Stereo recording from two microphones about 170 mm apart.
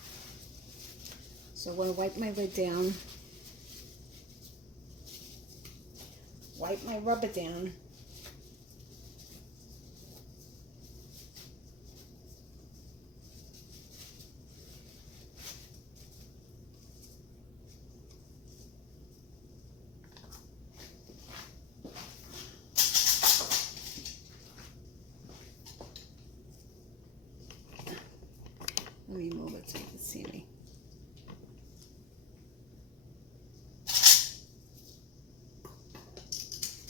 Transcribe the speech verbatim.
So I want to wipe my lid down. Wipe my rubber down. Let me move it so you can see me.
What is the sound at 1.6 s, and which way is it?
Speech, 60° right (ahead or behind).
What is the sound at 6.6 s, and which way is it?
Speech, 45° right (ahead or behind).